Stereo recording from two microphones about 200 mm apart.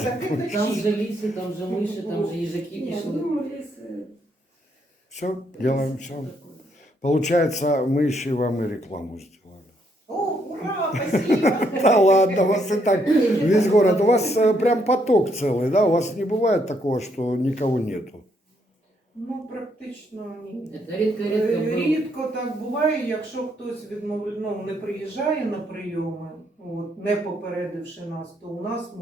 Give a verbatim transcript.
Там же лисы, там же мыши, там же ежики пишут. Ну, лисы. Все, делаем все. Получается, мы еще вам и рекламу сделали. О, ура, спасибо! Да ладно, у вас и так весь город. У вас прям поток целый, да? У вас не бывает такого, что никого нету? Ну, практично ні. Рідко-рідко Рідко так буває, якщо хтось відмовляє, ну, не приїжджає на прийоми, от, не попередивши нас, то у нас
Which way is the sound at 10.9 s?
35° left (ahead or behind).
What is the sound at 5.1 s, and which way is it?
Speech, 40° left (ahead or behind).